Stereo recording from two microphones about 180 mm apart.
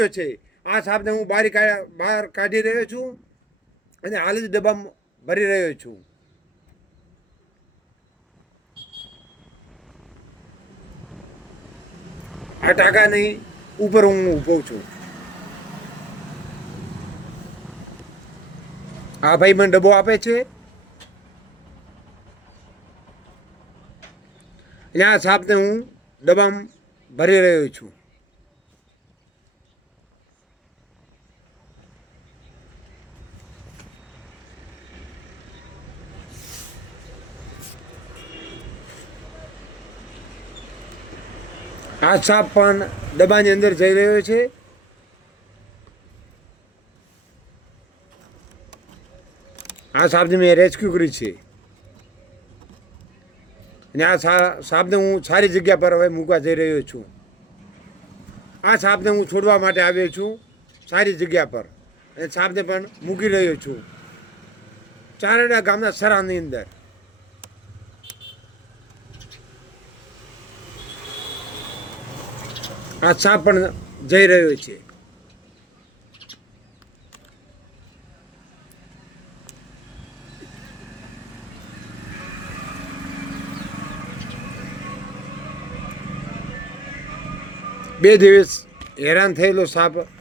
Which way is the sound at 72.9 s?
70° left (ahead or behind).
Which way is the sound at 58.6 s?
70° left (ahead or behind).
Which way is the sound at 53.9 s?
70° left (ahead or behind).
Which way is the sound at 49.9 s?
70° left (ahead or behind).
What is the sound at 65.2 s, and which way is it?
A man's voice, 80° left.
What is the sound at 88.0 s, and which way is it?
Speech, 70° left (ahead or behind).